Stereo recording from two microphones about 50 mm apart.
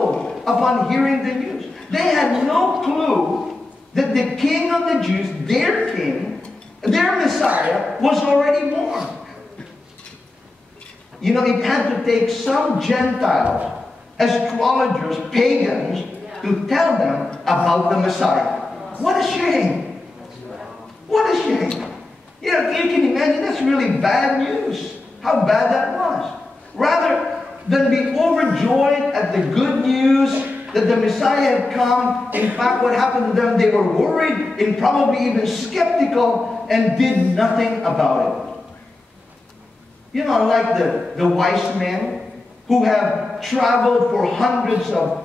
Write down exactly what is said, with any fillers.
upon hearing the news. They had no clue that the King of the Jews, their King, their Messiah, was already born. You know, it had to take some Gentiles, astrologers, pagans, to tell them about the Messiah. What a shame. What a shame. You know, you can imagine that's really bad news. How bad that was. Rather than be overjoyed at the good news that the Messiah had come, in fact, what happened to them, they were worried and probably even skeptical and did nothing about it. You know, like the, the wise men who have traveled for hundreds of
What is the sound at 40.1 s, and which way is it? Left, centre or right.
A man's voice, centre.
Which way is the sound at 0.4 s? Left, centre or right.
Centre.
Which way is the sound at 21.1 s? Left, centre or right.
Centre.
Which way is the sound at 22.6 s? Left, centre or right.
Centre.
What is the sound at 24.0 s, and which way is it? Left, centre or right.
A man's voice, centre.